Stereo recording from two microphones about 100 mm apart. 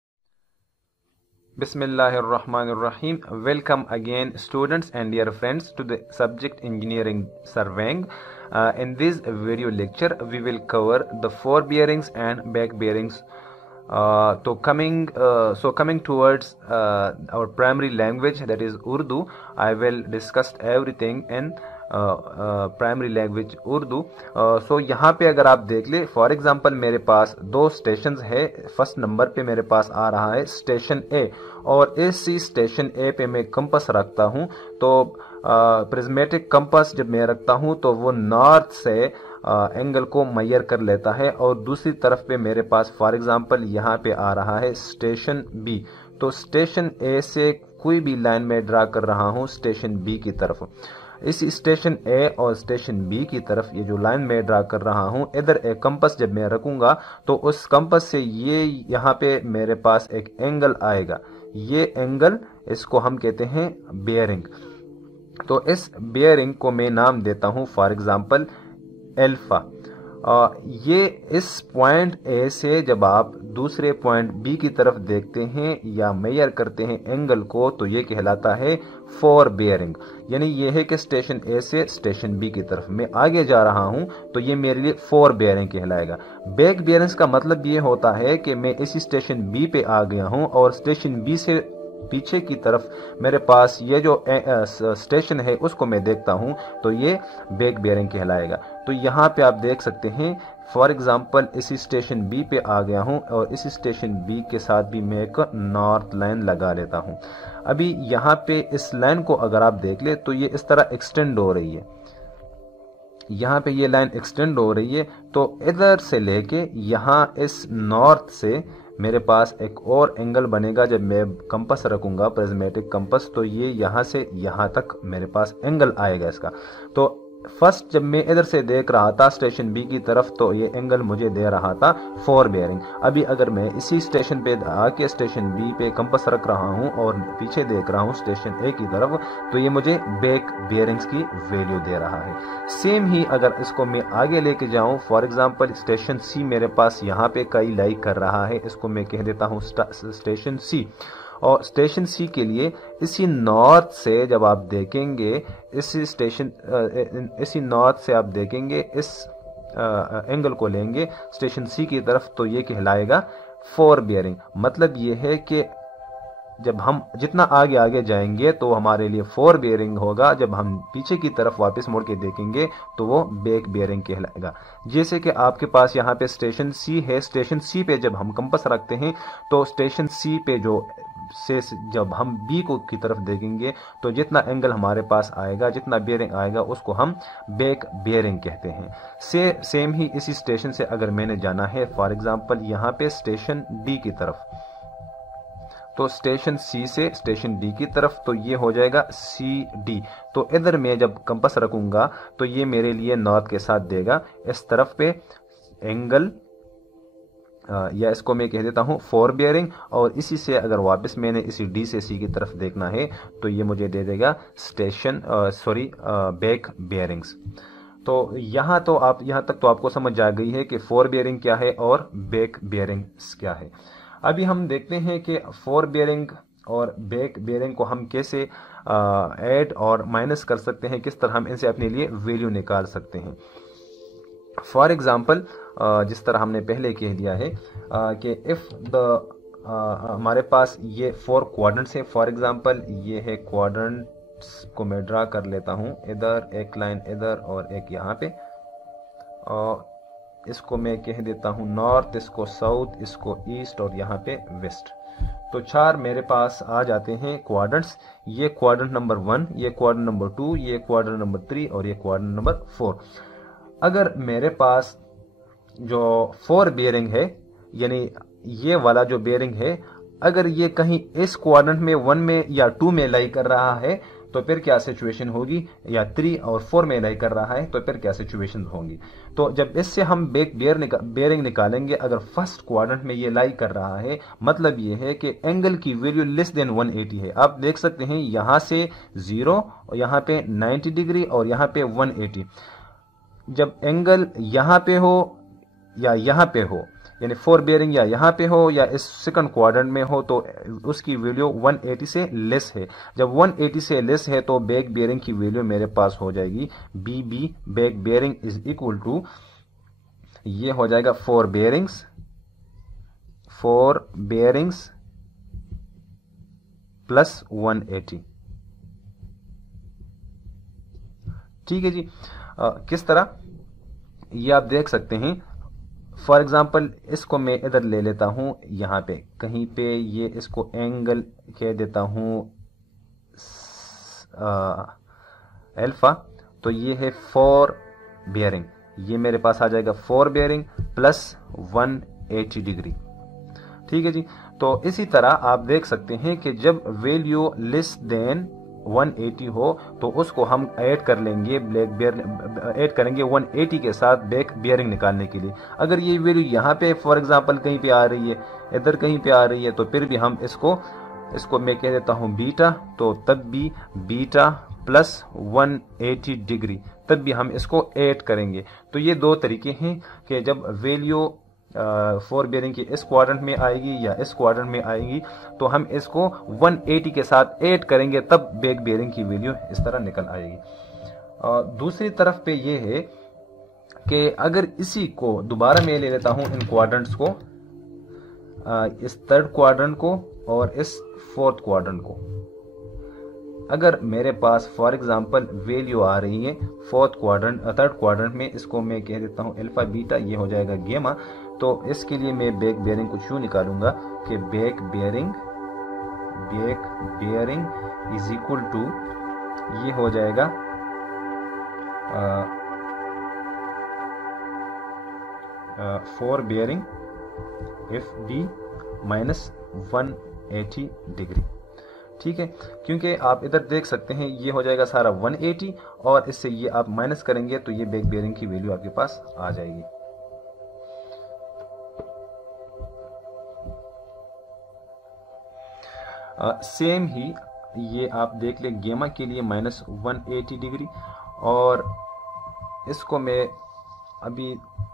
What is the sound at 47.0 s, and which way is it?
Speech, 45° left (ahead or behind).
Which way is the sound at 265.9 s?
55° left (ahead or behind).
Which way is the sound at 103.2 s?
30° left (ahead or behind).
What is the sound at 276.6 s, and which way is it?
Speech, 65° left (ahead or behind).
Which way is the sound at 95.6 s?
25° left (ahead or behind).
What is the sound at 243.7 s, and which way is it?
A man's voice, 40° left (ahead or behind).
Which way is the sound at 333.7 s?
55° left (ahead or behind).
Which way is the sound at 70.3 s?
40° left (ahead or behind).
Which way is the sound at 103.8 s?
45° left (ahead or behind).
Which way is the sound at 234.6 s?
30° left (ahead or behind).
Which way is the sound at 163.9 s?
40° left (ahead or behind).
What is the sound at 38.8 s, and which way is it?
A man's voice, 40° left (ahead or behind).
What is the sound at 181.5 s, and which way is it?
Speech, 45° left (ahead or behind).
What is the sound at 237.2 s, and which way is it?
A man's voice, 50° left (ahead or behind).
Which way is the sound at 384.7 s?
50° left (ahead or behind).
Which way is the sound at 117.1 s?
45° left (ahead or behind).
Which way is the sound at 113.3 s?
45° left (ahead or behind).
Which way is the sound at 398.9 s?
60° left (ahead or behind).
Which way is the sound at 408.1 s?
75° left (ahead or behind).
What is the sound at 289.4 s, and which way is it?
Speech, 40° left (ahead or behind).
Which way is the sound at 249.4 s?
35° left (ahead or behind).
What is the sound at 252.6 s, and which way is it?
A man's voice, 45° left (ahead or behind).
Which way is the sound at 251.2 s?
60° left (ahead or behind).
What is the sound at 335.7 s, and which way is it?
Speech, 40° left (ahead or behind).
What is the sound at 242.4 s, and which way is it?
Speech, 60° left (ahead or behind).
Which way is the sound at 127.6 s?
40° left (ahead or behind).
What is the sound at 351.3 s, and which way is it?
A man's voice, 30° left (ahead or behind).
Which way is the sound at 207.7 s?
35° left (ahead or behind).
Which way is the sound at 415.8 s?
60° left (ahead or behind).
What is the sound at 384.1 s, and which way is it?
Speech, 35° left (ahead or behind).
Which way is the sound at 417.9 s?
60° left (ahead or behind).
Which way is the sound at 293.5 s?
50° left (ahead or behind).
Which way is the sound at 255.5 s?
50° left (ahead or behind).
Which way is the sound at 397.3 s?
55° left (ahead or behind).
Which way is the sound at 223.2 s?
50° left (ahead or behind).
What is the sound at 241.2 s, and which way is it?
Speech, 35° left (ahead or behind).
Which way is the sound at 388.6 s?
45° left (ahead or behind).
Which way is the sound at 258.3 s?
50° left (ahead or behind).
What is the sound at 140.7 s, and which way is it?
Speech, 45° left (ahead or behind).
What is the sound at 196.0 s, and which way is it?
Speech, 35° left (ahead or behind).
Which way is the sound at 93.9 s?
40° left (ahead or behind).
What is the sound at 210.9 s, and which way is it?
Speech, 35° left (ahead or behind).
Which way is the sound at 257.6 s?
40° left (ahead or behind).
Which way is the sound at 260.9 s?
45° left (ahead or behind).